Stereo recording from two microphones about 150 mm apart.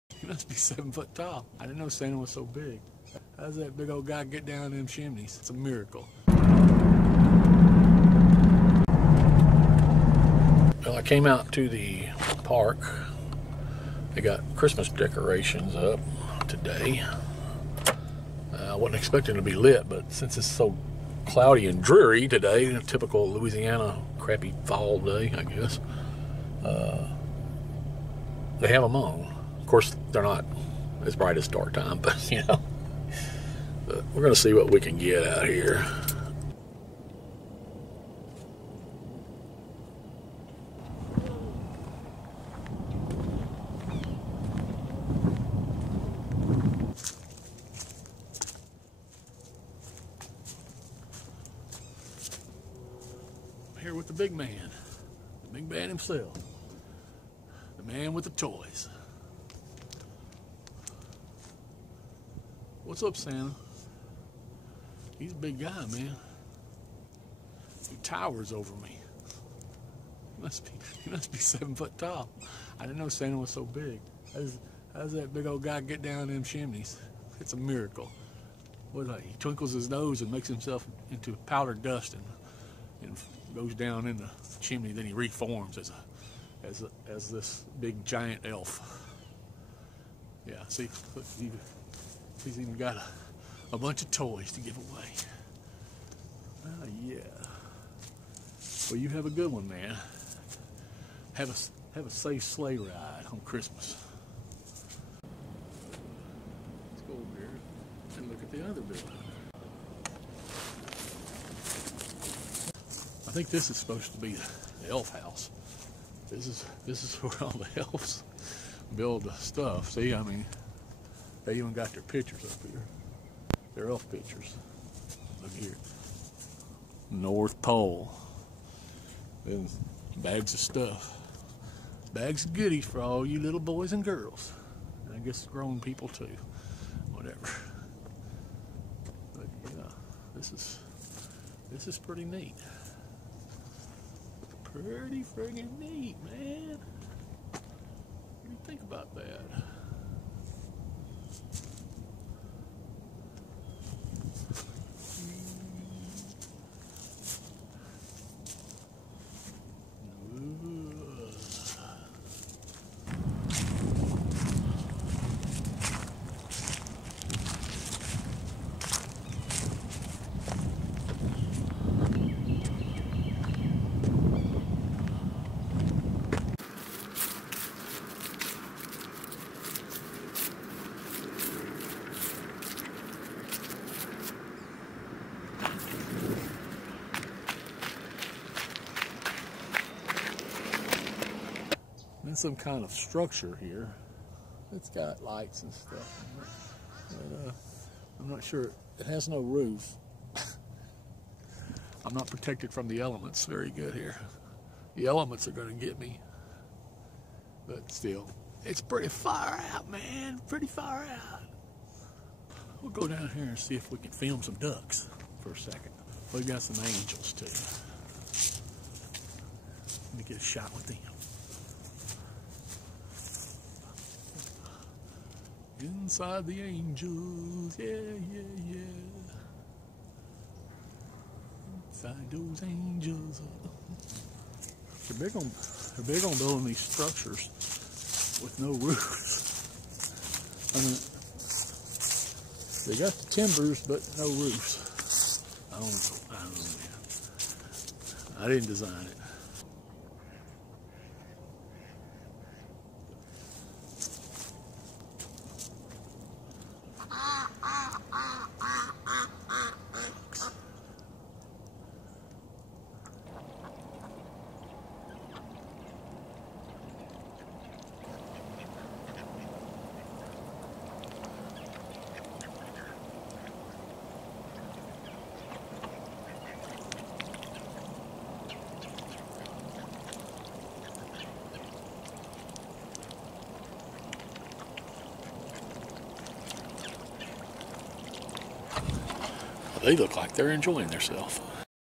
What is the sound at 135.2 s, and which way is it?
Speech, 10° right (ahead or behind).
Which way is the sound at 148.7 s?
10° right (ahead or behind).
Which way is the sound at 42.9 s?
Centre (ahead or behind).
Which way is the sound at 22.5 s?
Centre (ahead or behind).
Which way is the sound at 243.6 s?
20° right (ahead or behind).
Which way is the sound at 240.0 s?
10° right (ahead or behind).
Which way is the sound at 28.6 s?
Centre (ahead or behind).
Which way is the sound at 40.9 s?
Centre (ahead or behind).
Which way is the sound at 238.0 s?
Centre (ahead or behind).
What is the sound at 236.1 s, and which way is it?
Speech, 10° right (ahead or behind).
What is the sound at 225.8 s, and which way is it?
Speech, 5° right (ahead or behind).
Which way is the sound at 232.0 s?
5° right (ahead or behind).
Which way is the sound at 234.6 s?
15° right (ahead or behind).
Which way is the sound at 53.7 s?
5° right (ahead or behind).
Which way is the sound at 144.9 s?
5° right (ahead or behind).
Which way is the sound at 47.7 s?
20° right (ahead or behind).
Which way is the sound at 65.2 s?
Centre (ahead or behind).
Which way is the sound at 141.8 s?
10° right (ahead or behind).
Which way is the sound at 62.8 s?
Centre (ahead or behind).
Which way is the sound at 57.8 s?
Centre (ahead or behind).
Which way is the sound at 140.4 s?
10° left (ahead or behind).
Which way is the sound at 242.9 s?
30° right (ahead or behind).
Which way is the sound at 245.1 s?
25° right (ahead or behind).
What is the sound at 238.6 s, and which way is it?
Speech, 10° right (ahead or behind).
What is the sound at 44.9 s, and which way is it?
Thunder, centre (ahead or behind).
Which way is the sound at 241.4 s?
20° right (ahead or behind).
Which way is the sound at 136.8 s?
Centre (ahead or behind).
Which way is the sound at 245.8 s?
15° right (ahead or behind).